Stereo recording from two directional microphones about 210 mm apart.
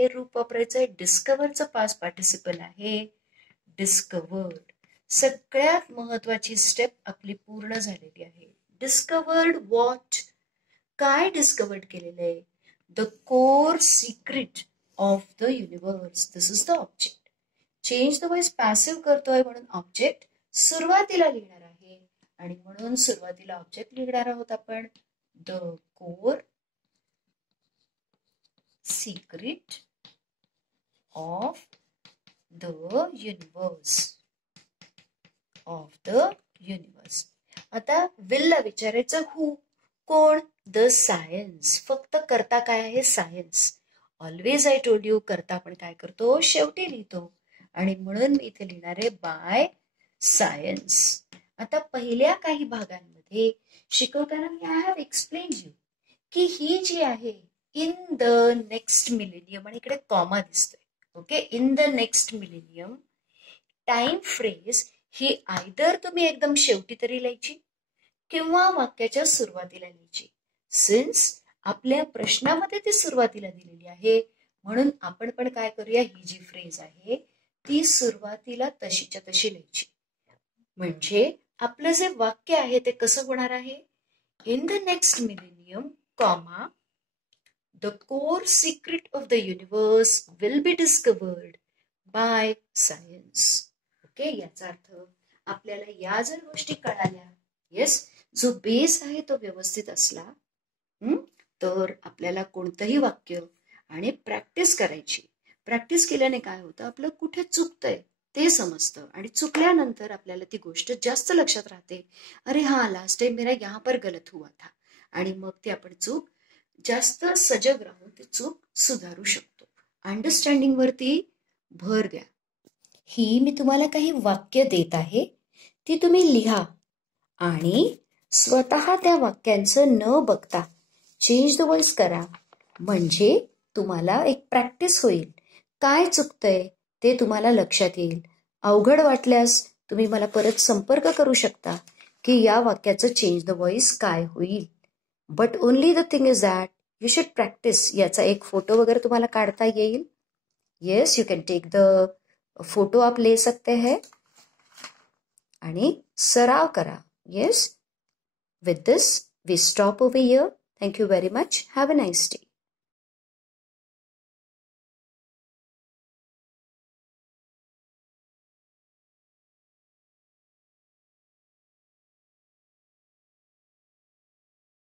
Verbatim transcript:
हे रूप वापरायचं आहे. डिस्कव्हरचं पास्ट पार्टिसिपल आहे डिस्कवर्ड. सगळ्यात महत्वाची स्टेप आपली पूर्ण झालेली आहे. Discovered what? काय डिस्कवर्ड केलेलं आहे? The core secret of the universe. This is the object. Change the voice passive करतोय म्हणून ऑब्जेक्ट सुरुवातीला लिहिणार आहे आणि म्हणून सुरुवातीला ऑब्जेक्ट लिहिणार आहोत आपण. The core secret of the universe. Of the universe. आता विलला विचारायचं हू? कोण? The science. फक्त करता काय आहे? Science. Always I told you करता आपण काय करतो? शेवटी लिहितो आणि म्हणून मी इथे लिहिणार आहे बाय सायन्स. आता पहिल्या काही भागांमध्ये शिकवताना मी आय हॅव एक्सप्लेन यू की ही जी आहे इन द नेक्स्ट मिलेनियम आणि इकडे कॉमा दिसतोय. Okay, in the next millennium time phrase he either तुम्ही एकदम शेवटी तरी लिहायची किंवा वाक्याच्या सुरुवातीला लिहायची. सिन्स आपल्या प्रश्नामध्ये ती सुरुवातीला दिलेली आहे म्हणून आपण पण काय करूया, ही जी फ्रेज आहे ती सुरुवातीला तशीच्या तशी लिहायची. म्हणजे आपलं जे वाक्य आहे ते कसं होणार आहे? In the next millennium comma the core secret of the universe will be discovered by science. Okay, याचा अर्थ आपल्याला या जर गोष्टी कळाल्या, येस, जो बेस आहे तो व्यवस्थित असला तर आपल्याला कोणतंही वाक्य आणि प्रॅक्टिस करायची. प्रॅक्टिस केल्याने काय होतं, आपलं कुठे चुकतंय ते समजतं आणि चुकल्यानंतर आपल्याला ती गोष्ट जास्त लक्षात राहते. अरे हा, लास्ट टाइम मेरा यहाँ पर गलत हुआ था. आणि मग ती आपण चूक जास्त सजग राहून ती चूक सुधारू शकतो. अंडरस्टँडिंग वरती भर द्या. ही मी तुम्हाला काही वाक्य देत आहे, ती तुम्ही लिहा आणि स्वतः त्या वाक्यांचं न बघता चेंज द व्हॉइस करा. म्हणजे तुम्हाला एक प्रॅक्टिस होईल. काय चुकतंय ते तुम्हाला लक्षात येईल. अवघड वाटल्यास तुम्ही मला परत संपर्क करू शकता की या वाक्याचं चेंज द व्हॉइस काय होईल. But only the thing is that you should practice. याचा एक फोटो वगैरे तुम्हाला काढता येईल. Yes, you can take the photo आप ले सकते हैं आणि सराव करा. Yes, with this we stop over here. Thank you very much. Have a nice day.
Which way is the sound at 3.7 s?
50° right (ahead or behind).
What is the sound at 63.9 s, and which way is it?
A child's voice, 45° right (ahead or behind).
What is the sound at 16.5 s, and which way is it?
A woman's voice, 35° right (ahead or behind).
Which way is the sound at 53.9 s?
40° right (ahead or behind).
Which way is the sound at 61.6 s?
45° right (ahead or behind).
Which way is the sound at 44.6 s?
45° right (ahead or behind).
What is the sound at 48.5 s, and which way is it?
A child's voice, 35° right (ahead or behind).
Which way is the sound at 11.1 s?
40° right (ahead or behind).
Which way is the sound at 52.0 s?
25° right (ahead or behind).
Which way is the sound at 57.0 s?
15° right (ahead or behind).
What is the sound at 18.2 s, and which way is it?
Speech, 30° right (ahead or behind).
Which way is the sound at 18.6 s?
40° right (ahead or behind).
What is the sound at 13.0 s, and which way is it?
Speech, 30° right (ahead or behind).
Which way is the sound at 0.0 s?
40° right (ahead or behind).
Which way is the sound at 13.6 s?
45° right (ahead or behind).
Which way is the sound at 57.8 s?
35° right (ahead or behind).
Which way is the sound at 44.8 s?
30° right (ahead or behind).